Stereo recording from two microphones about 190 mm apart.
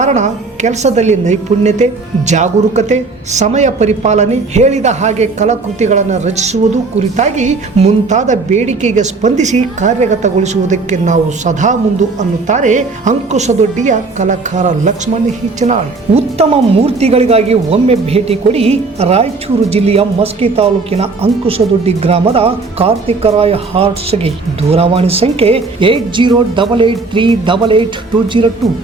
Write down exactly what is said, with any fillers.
ಕಾರಣ ಕೆಲಸದಲ್ಲಿ ನೈಪುಣ್ಯತೆ, ಜಾಗರೂಕತೆ, ಸಮಯ ಪರಿಪಾಲನೆ, ಹೇಳಿದ ಹಾಗೆ ಕಲಾಕೃತಿಗಳನ್ನು ರಚಿಸುವುದು ಕುರಿತಾಗಿ ಮುಂತಾದ ಬೇಡಿಕೆಗೆ ಸ್ಪಂದಿಸಿ ಕಾರ್ಯಗತಗೊಳಿಸುವುದಕ್ಕೆ ನಾವು ಸದಾ ಮುಂದು ಅನ್ನುತ್ತಾರೆ ಅಂಕುಶದೊಡ್ಡಿಯ ಕಲಾಕಾರ ಲಕ್ಷ್ಮಣ್ ಹಿಚನಾಳ್. ಉತ್ತಮ ಮೂರ್ತಿಗಳಿಗಾಗಿ ಒಮ್ಮೆ ಭೇಟಿ ಕೊಡಿ ರಾಯಚೂರು ಜಿಲ್ಲೆಯ ಮಸ್ಕಿ ತಾಲೂಕಿನ ಅಂಕುಶದೊಡ್ಡಿ ಗ್ರಾಮದ ಕಾರ್ತಿಕರಾಯ ಹಾರ್ಟ್ಸ್ಗೆ. ದೂರವಾಣಿ ಸಂಖ್ಯೆ eight zero double eight three double eight two zero two.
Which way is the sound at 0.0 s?
40° right (ahead or behind).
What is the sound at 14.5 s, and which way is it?
Speech, 40° right (ahead or behind).